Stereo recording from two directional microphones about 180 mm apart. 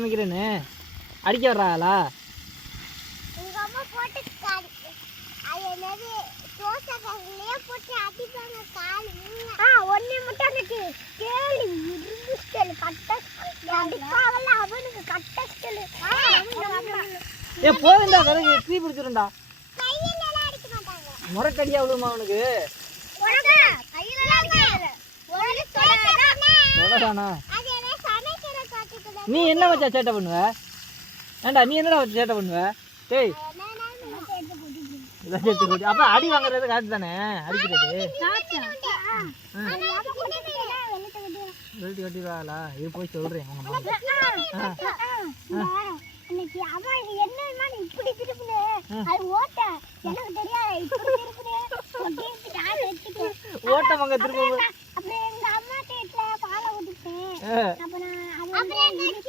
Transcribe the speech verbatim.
நினைக்கிறேன்னு அடிக்க வர்றாங்களா? ஏ போதுண்டா, விறகு தீ பிடிச்சிருண்டா. முறைக்கடியா விடுமா அவனுக்கு? நீ என்ன வச்சா சேட்டை பண்ணுவ? ஏண்டா நீ என்னடா வச்சு சேட்டை பண்ணுவ? டேய் அப்ப அடி வாங்குறது காசு தானே அடிக்கிறது. வெளுத்து கட்டிடுவாங்களா? இது போய் சொல்றேன். ஓட்ட வாங்க திரும்ப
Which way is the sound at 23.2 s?
55° left (ahead or behind).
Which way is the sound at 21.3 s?
10° right (ahead or behind).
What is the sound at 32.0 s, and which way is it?
Speech, 10° right (ahead or behind).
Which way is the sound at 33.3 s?
Centre (ahead or behind).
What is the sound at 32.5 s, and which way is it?
Snake, 25° right (ahead or behind).